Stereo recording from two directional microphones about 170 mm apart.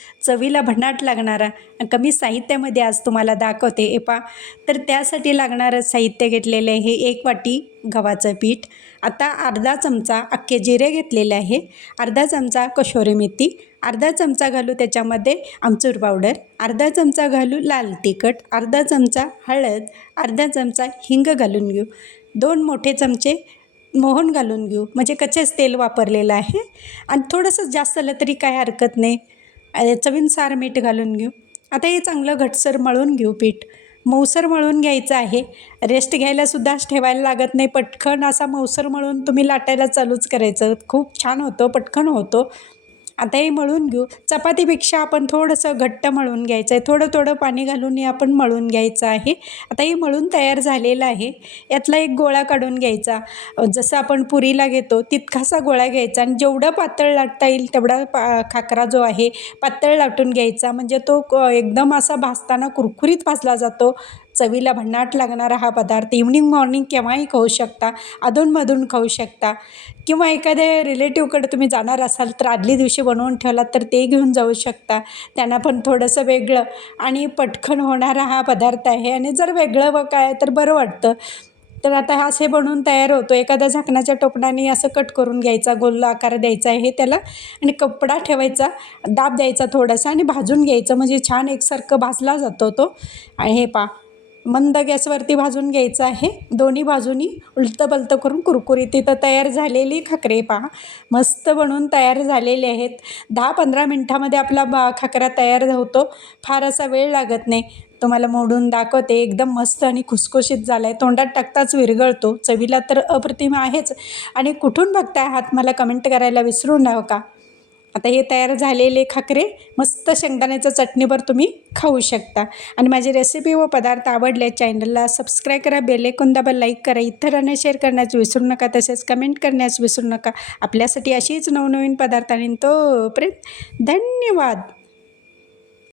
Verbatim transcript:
चवीला भन्नाट लागणारा कमी साहित्यामध्ये आज तुम्हाला दाखवते एपा. तर त्यासाठी लागणारं साहित्य घेतलेलं आहे एक वाटी गव्हाचं पीठ. आता अर्धा चमचा अख्खे जिरे घेतलेले आहे, अर्धा चमचा कसुरी मेथी, अर्धा चमचा घालू त्याच्यामध्ये आमचूर पावडर, अर्धा चमचा घालू लाल तिखट, अर्धा चमचा हळद, अर्धा चमचा हिंग घालून घेऊ, दोन मोठे चमचे मोहन घालून घेऊ, म्हणजे कच्चेच तेल वापरलेलं आहे. आणि थोडंसं जास्त झालं तरी काय हरकत नाही. चवीनुसार मीठ घालून घेऊ. आता हे चांगलं घटसर मळून घेऊ. पीठ मऊसर मळून घ्यायचं आहे. रेस्ट घ्यायलासुद्धा ठेवायला लागत नाही. पटकन असा मऊसर मळून तुम्ही लाटायला चालूच करायचं. खूप छान होतं, पटकन होतो. आता हे मळून घेऊ. चपातीपेक्षा आपण थोडंसं घट्ट मळून घ्यायचं आहे. थोडं थोडं पाणी घालून हे आपण मळून घ्यायचं आहे. आता हे मळून तयार झालेलं आहे. यातला एक गोळा काढून घ्यायचा. जसं आपण पुरीला घेतो तितकासा गोळा घ्यायचा आणि जेवढं पातळ लाटता येईल तेवढा पा खाकरा जो आहे पातळ लाटून घ्यायचा. म्हणजे तो एकदम असा भाजताना कुरकुरीत भाजला जातो. चवीला भन्नाट लागणारा हा पदार्थ इव्हनिंग मॉर्निंग केव्हाही खाऊ शकता, अधूनमधून खाऊ शकता, किंवा एखाद्या रिलेटिव्हकडे तुम्ही जाणार असाल तर आदल्या दिवशी बनवून ठेवलात तर ते घेऊन जाऊ शकता. त्यांना पण थोडंसं वेगळं आणि पटकन होणारा हा पदार्थ आहे. आणि जर वेगळं व काय तर बरं वाटतं. तर आता हा असे बनवून तयार होतो. एखाद्या झाकणाच्या टोपणाने असं कट करून घ्यायचा, गोल आकार द्यायचा आहे त्याला आणि कपडा ठेवायचा, दाब द्यायचा थोडासा आणि भाजून घ्यायचं. म्हणजे छान एकसारखं भाजला जातो तो. आणि हे पा मंद गॅसवरती भाजून घ्यायचं आहे. दोन्ही बाजूनी उलटं पलतं करून कुरकुरीत. तिथं तयार झालेली खाकरे पहा मस्त बनवून तयार झालेले आहेत. दहा पंधरा मिनटामध्ये आपला बा खाकरा तयार होतो. फार असा वेळ लागत नाही. तुम्हाला मोडून दाखवते. एकदम मस्त आणि खुसखुशीत झाला आहे. तोंडात टाकताच विरघळतो. चवीला तर अप्रतिम आहेच. आणि कुठून बघताय आहात मला कमेंट करायला विसरू नका. आता हे तयार झालेले खाकरे मस्त शेंगदाण्याच्या चटणीवर तुम्ही खाऊ शकता. आणि माझी रेसिपी व पदार्थ आवडले चॅनलला सबस्क्राईब करा, बेल आयकॉन दाबा, लाईक करा, इतरांना शेअर करण्यास विसरू नका. तसेच कमेंट करण्यास विसरू नका. आपल्यासाठी अशीच नवनवीन पदार्थ आणि तोपर्यंत धन्यवाद.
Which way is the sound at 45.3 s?
40° left (ahead or behind).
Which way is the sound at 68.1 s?
30° left (ahead or behind).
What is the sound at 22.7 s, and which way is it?
A woman's voice, 45° left (ahead or behind).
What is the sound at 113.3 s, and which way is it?
A woman's voice, 30° left (ahead or behind).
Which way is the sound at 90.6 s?
30° left (ahead or behind).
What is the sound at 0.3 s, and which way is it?
A woman's voice, 45° left (ahead or behind).